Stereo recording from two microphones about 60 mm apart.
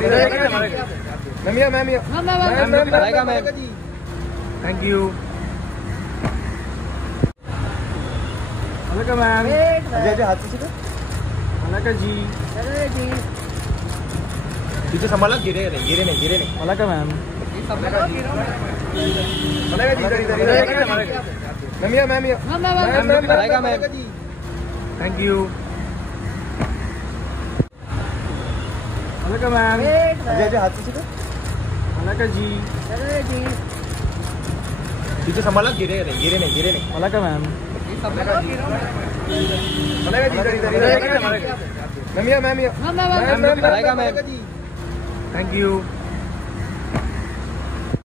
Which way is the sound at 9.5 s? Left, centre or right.
Right.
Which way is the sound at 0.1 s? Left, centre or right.
Left.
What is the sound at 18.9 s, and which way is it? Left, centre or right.
Speech, right.